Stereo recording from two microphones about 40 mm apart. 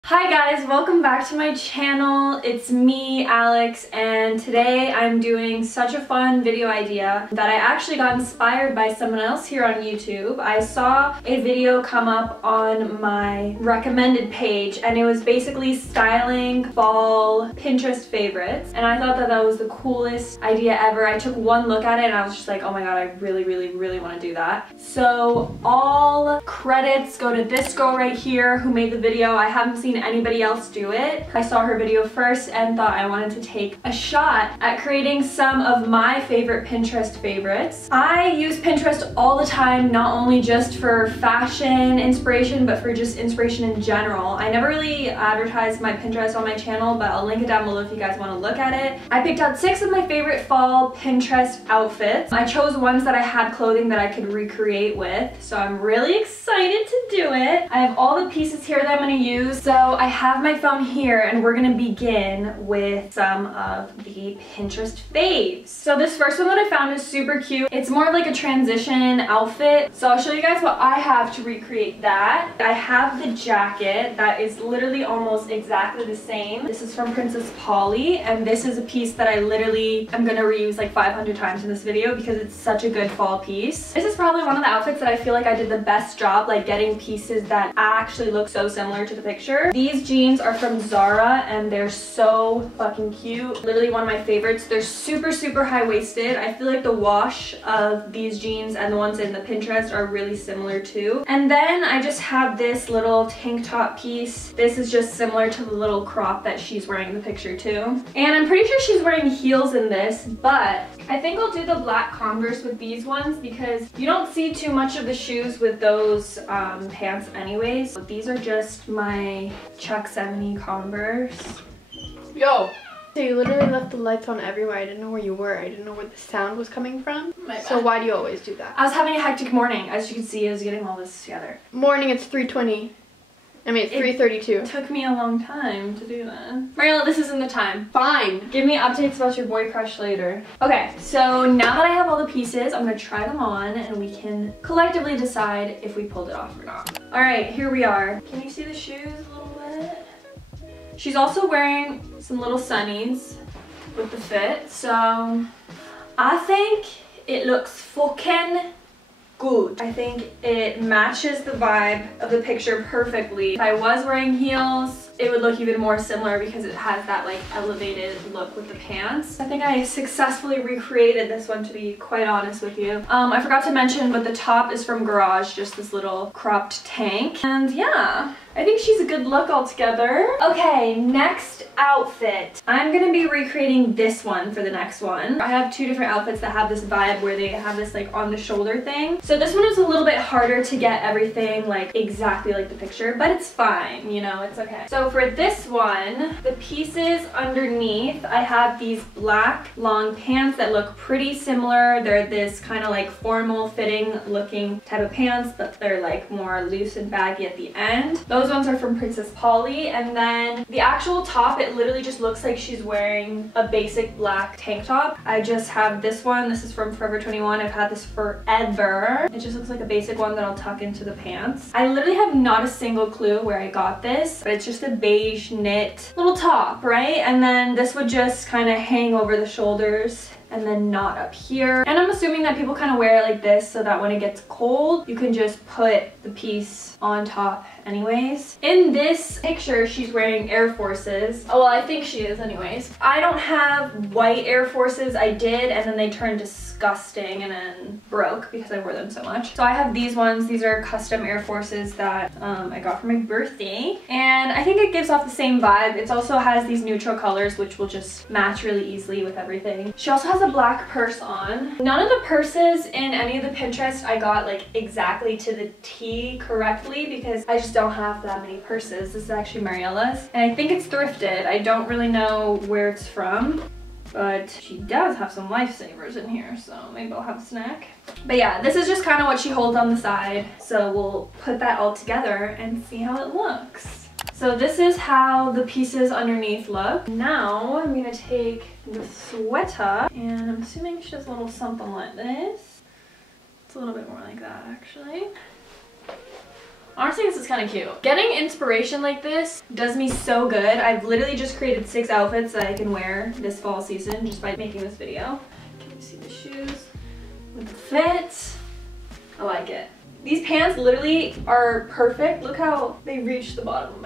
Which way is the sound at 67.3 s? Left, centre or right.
Centre.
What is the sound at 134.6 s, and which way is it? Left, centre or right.
A woman's voice, centre.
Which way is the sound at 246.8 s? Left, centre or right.
Centre.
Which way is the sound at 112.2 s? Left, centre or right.
Centre.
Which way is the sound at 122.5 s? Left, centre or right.
Centre.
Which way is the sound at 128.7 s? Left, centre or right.
Centre.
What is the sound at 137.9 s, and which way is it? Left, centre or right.
A woman's voice, centre.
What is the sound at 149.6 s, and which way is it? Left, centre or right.
Music, centre.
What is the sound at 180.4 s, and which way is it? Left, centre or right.
A woman's voice, centre.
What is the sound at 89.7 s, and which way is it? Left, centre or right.
A woman's voice, centre.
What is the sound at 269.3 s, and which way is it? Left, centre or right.
A woman's voice, centre.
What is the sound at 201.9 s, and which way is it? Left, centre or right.
Speech, centre.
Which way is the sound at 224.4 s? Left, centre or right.
Centre.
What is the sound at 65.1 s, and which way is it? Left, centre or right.
A woman's voice, centre.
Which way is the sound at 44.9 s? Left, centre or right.
Centre.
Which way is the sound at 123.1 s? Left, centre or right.
Left.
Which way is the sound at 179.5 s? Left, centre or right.
Centre.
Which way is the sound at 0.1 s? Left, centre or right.
Centre.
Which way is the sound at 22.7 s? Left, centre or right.
Centre.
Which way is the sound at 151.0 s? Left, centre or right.
Centre.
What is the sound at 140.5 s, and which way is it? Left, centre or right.
A woman's voice, centre.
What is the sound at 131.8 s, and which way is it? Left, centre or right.
A woman's voice, left.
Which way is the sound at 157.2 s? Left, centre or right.
Centre.